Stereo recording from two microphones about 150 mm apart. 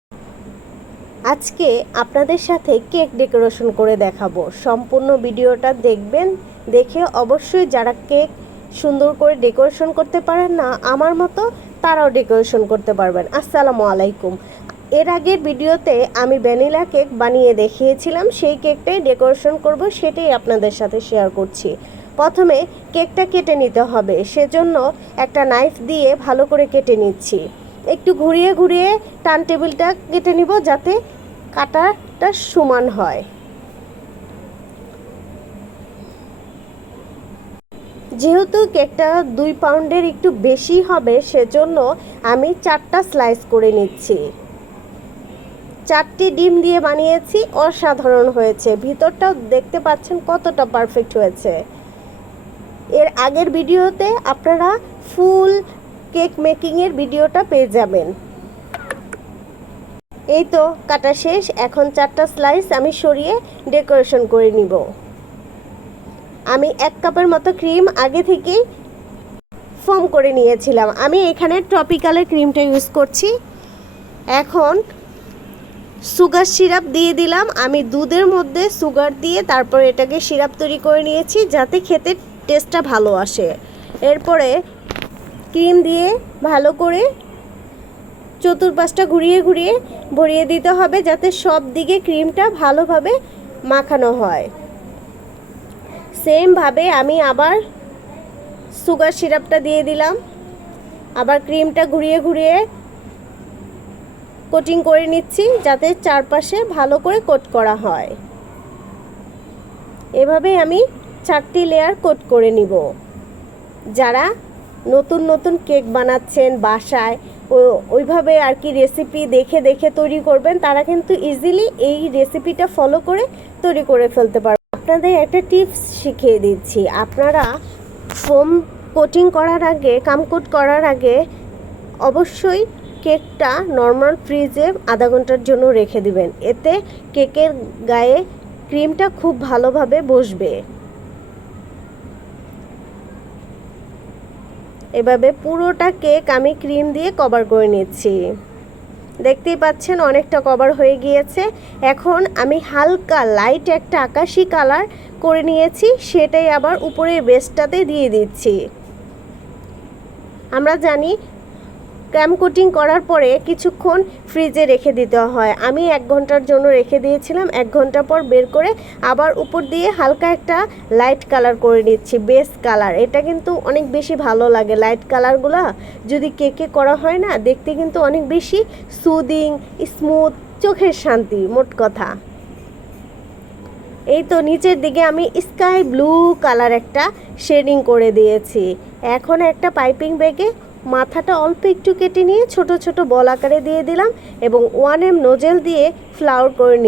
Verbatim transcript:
আজকে আপনাদের সাথে কেক ডেকোরেশন করে দেখাবো। সম্পূর্ণ ভিডিওটা দেখবেন, দেখে অবশ্যই যারা কেক সুন্দর করে ডেকোরেশন করতে পারেন না আমার মতো, তারাও ডেকোরেশন করতে পারবেন। আসসালামু আলাইকুম। এর আগের ভিডিওতে আমি ভ্যানিলা কেক বানিয়ে দেখিয়েছিলাম, সেই কেকটাই ডেকোরেশন করব, সেটাই আপনাদের সাথে শেয়ার করছি। প্রথমে কেকটা কেটে নিতে হবে, সেজন্য একটা নাইফ দিয়ে ভালো করে কেটে নিচ্ছি। একটু ঘুরিয়ে ঘুরিয়ে টার্ন টেবিলটা কেটে নিব যাতে কাটাটা সমান হয়। যেহেতু কেকটা দুই পাউন্ডের একটু বেশি হবে, সেজন্য আমি চারটা স্লাইস করে নিচ্ছি। চারটি ডিম দিয়ে বানিয়েছি, অসাধারণ হয়েছে। ভিতরটাও দেখতে পাচ্ছেন কতটা পারফেক্ট হয়েছে। এর আগের ভিডিওতে আপনারা ফুল কেক মেকিংয়ের ভিডিওটা পেয়ে যাবেন। এই তো কাটা শেষ। এখন চারটা স্লাইস আমি সরিয়ে ডেকোরেশন করে নিব। আমি এক কাপের মতো ক্রিম আগে থেকেই ফোম করে নিয়েছিলাম। আমি এখানে ট্রপিক্যালের ক্রিমটা ইউজ করছি। এখন সুগার সিরাপ দিয়ে দিলাম। আমি দুধের মধ্যে সুগার দিয়ে তারপর এটাকে সিরাপ তৈরি করে নিয়েছি যাতে খেতে টেস্টটা ভালো আসে। এরপরে ক্রিম দিয়ে ভালো করে চতুর্পাশটা ঘুরিয়ে ঘুরিয়ে ভরিয়ে দিতে হবে যাতে সব দিকে ক্রিমটা ভালোভাবে মাখানো হয়। সেমভাবে আমি আবার সুগার সিরাপটা দিয়ে দিলাম, আবার ক্রিমটা ঘুরিয়ে ঘুরিয়ে কোটিং করে নিচ্ছি যাতে চারপাশে ভালো করে কোট করা হয়। এভাবে আমি চারটি লেয়ার কোট করে নিব। যারা নতুন নতুন কেক বানাচ্ছেন বাসায়, ও ওইভাবে আর কি রেসিপি দেখে দেখে তৈরি করবেন, তারা কিন্তু ইজিলি এই রেসিপিটা ফলো করে তৈরি করে ফেলতে পারবেন। আপনাদের একটা টিপস শিখিয়ে দিচ্ছি। আপনারা ফোম কোটিং করার আগে, কামকোট করার আগে অবশ্যই কেকটা নর্মাল ফ্রিজে আধা ঘন্টার জন্য রেখে দিবেন। এতে কেকের গায়ে ক্রিমটা খুব ভালোভাবে বসবে। এভাবে পুরোটা কেক আমি ক্রিম দিয়ে কভার করে নিচ্ছি। দেখতেই পাচ্ছেন অনেকটা কভার হয়ে গিয়েছে। এখন আমি হালকা লাইট একটা আকাশি কালার করে নিয়েছি, সেটাই আবার উপরে বেসটাতে দিয়ে দিচ্ছি। আমরা জানি ক্যাম কোটিং করার পরে কিছুক্ষণ ফ্রিজে রেখে দিতে হয়। আমি এক ঘন্টার জন্য রেখে দিয়েছিলাম। এক ঘন্টা পর বের করে আবার উপর দিয়ে হালকা একটা লাইট কালার করে নিচ্ছি, বেস কালার। এটা কিন্তু অনেক বেশি ভালো লাগে। লাইট কালারগুলো যদি কেকে করা হয় না, দেখতে কিন্তু অনেক বেশি সুদিং, স্মুথ, চোখের শান্তি, মোট কথা। এই তো নিচের দিকে আমি স্কাই ব্লু কালার একটা শেডিং করে দিয়েছি। এখন একটা পাইপিং ব্যাগে মাথাটা অল্প একটু কেটে নিয়ে ছোট ছোট বল আকারে দিয়ে দিলাম এবং ওয়ান এম নোজেল দিয়ে ফ্লাওয়ার করে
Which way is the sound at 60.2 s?
15° right (ahead or behind).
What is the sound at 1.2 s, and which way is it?
A woman's voice, 20° right (ahead or behind).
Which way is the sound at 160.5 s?
Centre (ahead or behind).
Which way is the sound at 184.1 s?
Centre (ahead or behind).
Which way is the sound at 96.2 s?
10° right (ahead or behind).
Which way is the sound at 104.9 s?
5° right (ahead or behind).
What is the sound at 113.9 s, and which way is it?
A woman's voice, 10° right (ahead or behind).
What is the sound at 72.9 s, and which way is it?
A woman's voice, 15° right (ahead or behind).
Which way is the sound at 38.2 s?
15° right (ahead or behind).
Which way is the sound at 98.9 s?
5° right (ahead or behind).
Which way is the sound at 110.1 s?
10° right (ahead or behind).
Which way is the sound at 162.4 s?
5° left (ahead or behind).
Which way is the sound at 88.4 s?
5° right (ahead or behind).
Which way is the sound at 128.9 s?
5° left (ahead or behind).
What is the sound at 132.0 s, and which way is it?
Speech, centre (ahead or behind).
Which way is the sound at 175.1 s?
Centre (ahead or behind).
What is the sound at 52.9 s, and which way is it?
A woman's voice, 15° right (ahead or behind).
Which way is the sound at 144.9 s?
Centre (ahead or behind).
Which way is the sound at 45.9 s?
15° right (ahead or behind).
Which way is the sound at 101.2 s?
5° right (ahead or behind).